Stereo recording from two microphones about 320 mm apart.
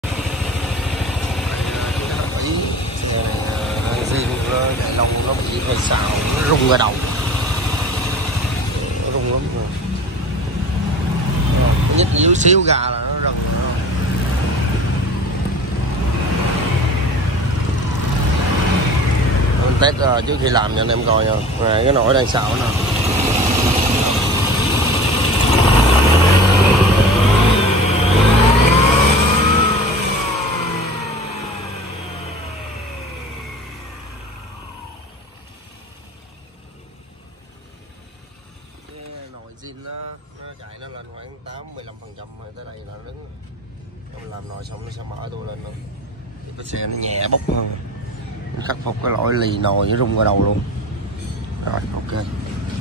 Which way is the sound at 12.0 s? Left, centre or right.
Right.